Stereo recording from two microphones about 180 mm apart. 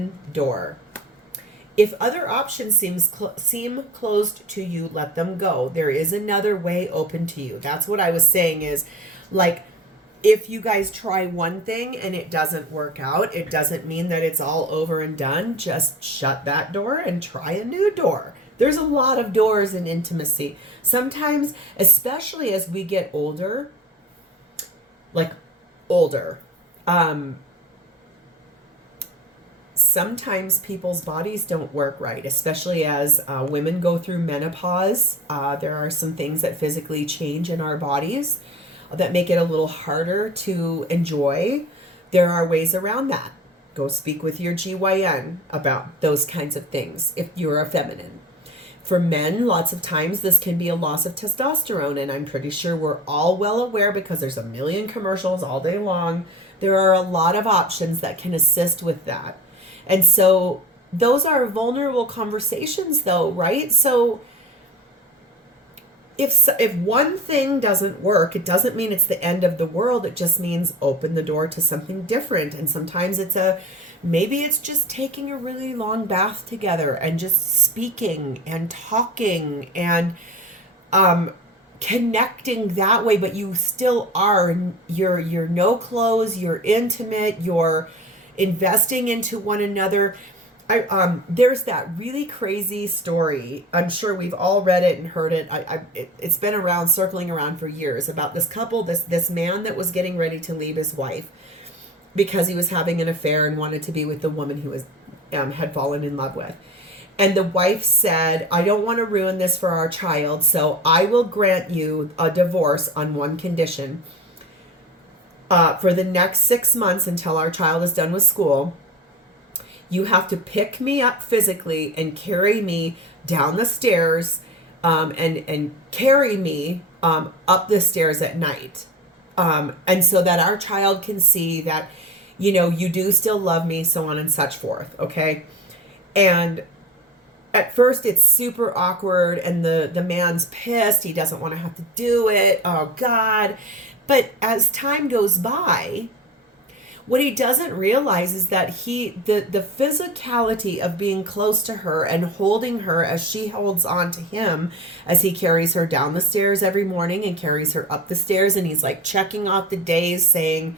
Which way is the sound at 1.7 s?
40° right (ahead or behind).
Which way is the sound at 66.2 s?
35° right (ahead or behind).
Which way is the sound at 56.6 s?
35° right (ahead or behind).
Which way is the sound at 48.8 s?
30° right (ahead or behind).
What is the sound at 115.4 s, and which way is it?
A woman's voice, 35° right (ahead or behind).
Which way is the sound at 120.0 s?
35° right (ahead or behind).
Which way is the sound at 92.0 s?
30° right (ahead or behind).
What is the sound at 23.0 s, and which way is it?
Speech, 30° right (ahead or behind).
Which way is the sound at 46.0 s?
35° right (ahead or behind).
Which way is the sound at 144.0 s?
40° right (ahead or behind).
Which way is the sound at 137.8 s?
35° right (ahead or behind).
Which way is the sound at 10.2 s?
40° right (ahead or behind).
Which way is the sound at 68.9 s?
35° right (ahead or behind).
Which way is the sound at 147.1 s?
40° right (ahead or behind).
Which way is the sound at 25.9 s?
35° right (ahead or behind).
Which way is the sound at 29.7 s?
35° right (ahead or behind).